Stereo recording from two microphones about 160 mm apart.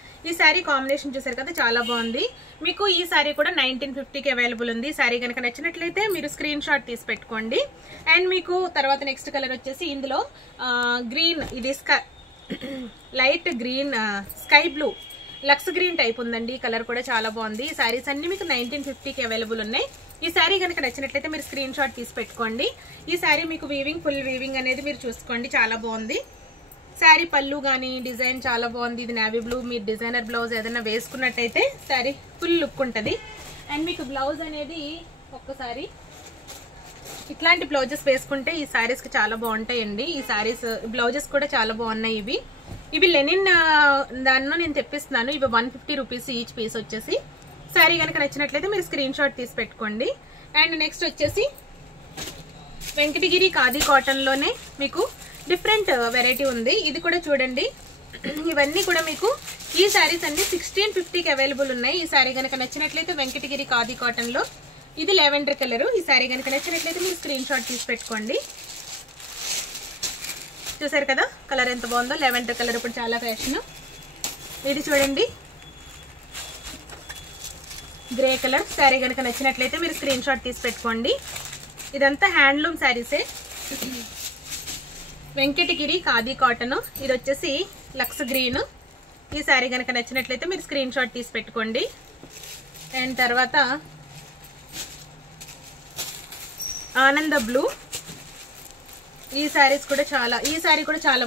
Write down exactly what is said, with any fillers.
ఈ sorry combination చూసారు కదా చాలా బాగుంది. మీకు ఈ సారీ కూడా నైన్టీన్ ఫిఫ్టీకి అవైలబుల్ ఉంది. సారీ కనుక నచ్చినట్లయితే మీరు స్క్రీన్ షాట్ తీసి పెట్టుకోండి. అండ్ మీకు తర్వాత నెక్స్ట్ కలర్ వచ్చేసి ఇందులో గ్రీన్, ఇది sky light green sky blue Lux green type ఉందండి. ఈ కలర్ కూడా చాలా బాగుంది. ఈ సారీస్ అన్ని మీకు నైన్టీన్ ఫిఫ్టీకి అవైలబుల్ ఉన్నాయి. ఈ సారీ కనుక నచ్చినట్లయితే మీరు స్క్రీన్ షాట్ తీసి పెట్టుకోండి. ఈ సారీ మీకు వీవింగ్ ఫుల్ వీవింగ్ అనేది మీరు చూసుకోండి, చాలా బాగుంది. శారీ పళ్ళు కానీ డిజైన్ చాలా బాగుంది. ఇది నేవీ బ్లూ, మీరు డిజైనర్ బ్లౌజ్ ఏదైనా వేసుకున్నట్టయితే శారీ ఫుల్ లుక్ ఉంటుంది. అండ్ మీకు బ్లౌజ్ అనేది ఒక్కసారి ఇట్లాంటి బ్లౌజెస్ వేసుకుంటే ఈ శారీస్కి చాలా బాగుంటాయండి. ఈ శారీస్ బ్లౌజెస్ కూడా చాలా బాగున్నాయి. ఇవి ఇవి లెనిన్ దానిలో నేను తెప్పిస్తున్నాను. ఇవి one fifty rupees each piece వచ్చేసి. శారీ కనుక నచ్చినట్లయితే మీరు స్క్రీన్ షాట్ తీసి పెట్టుకోండి. అండ్ నెక్స్ట్ వచ్చేసి వెంకటగిరి ఖాదీ కాటన్లోనే మీకు డిఫరెంట్ వెరైటీ ఉంది. ఇది కూడా చూడండి, ఇవన్నీ కూడా మీకు ఈ శారీస్ అన్ని సిక్స్టీన్ ఫిఫ్టీకి అవైలబుల్ ఉన్నాయి. ఈ శారీ కనుక నచ్చినట్లయితే వెంకటగిరి ఖాదీ కాటన్లో ఇది లెవెండర్ కలర్. ఈ శారీ కనుక నచ్చినట్లయితే మీరు స్క్రీన్ షాట్ తీసి పెట్టుకోండి. చూసారు కదా కలర్ ఎంత బాగుందో, లెవెండర్ కలర్ ఇప్పుడు చాలా ఫ్యాషన్. ఇది చూడండి గ్రే కలర్. శారీ కనుక నచ్చినట్లయితే మీరు స్క్రీన్ షాట్ తీసి పెట్టుకోండి. ఇదంతా హ్యాండ్లూమ్ శారీసే, వెంకటగిరి ఖాదీ కాటన్. ఇది వచ్చేసి లక్స్ గ్రీన్. ఈ శారీ కనుక నచ్చినట్లయితే మీరు స్క్రీన్ షాట్ తీసి పెట్టుకోండి. అండ్ తర్వాత ఆనంద బ్లూ. ఈ శారీస్ కూడా చాలా ఈ శారీ కూడా చాలా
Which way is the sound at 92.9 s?
15° right (ahead or behind).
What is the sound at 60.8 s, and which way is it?
A woman's voice, 10° right (ahead or behind).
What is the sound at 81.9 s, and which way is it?
A woman's voice, 10° right (ahead or behind).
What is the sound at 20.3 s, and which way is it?
Speech, 15° right (ahead or behind).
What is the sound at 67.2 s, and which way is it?
Speech, 20° right (ahead or behind).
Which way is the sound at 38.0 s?
10° right (ahead or behind).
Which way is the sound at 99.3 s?
15° right (ahead or behind).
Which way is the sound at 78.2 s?
20° right (ahead or behind).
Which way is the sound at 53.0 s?
30° right (ahead or behind).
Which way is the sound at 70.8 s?
10° right (ahead or behind).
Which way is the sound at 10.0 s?
30° right (ahead or behind).